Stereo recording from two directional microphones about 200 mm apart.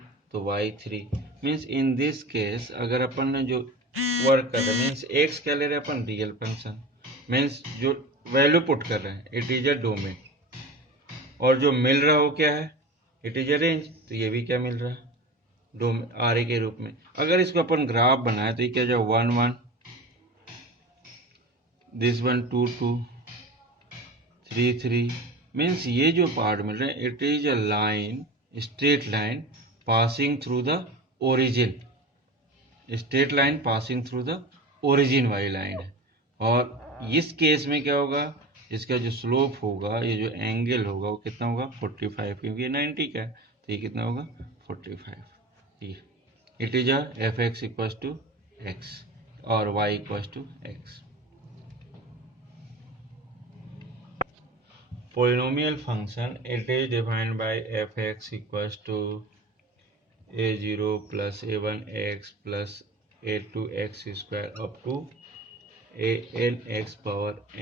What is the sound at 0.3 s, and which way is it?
A man's voice, 55° right (ahead or behind).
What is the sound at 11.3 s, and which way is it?
A man's voice, 55° right (ahead or behind).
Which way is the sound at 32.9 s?
55° right (ahead or behind).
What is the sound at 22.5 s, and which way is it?
Speech, 55° right (ahead or behind).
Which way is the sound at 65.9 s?
55° right (ahead or behind).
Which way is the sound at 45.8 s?
55° right (ahead or behind).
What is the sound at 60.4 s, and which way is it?
Speech, 50° right (ahead or behind).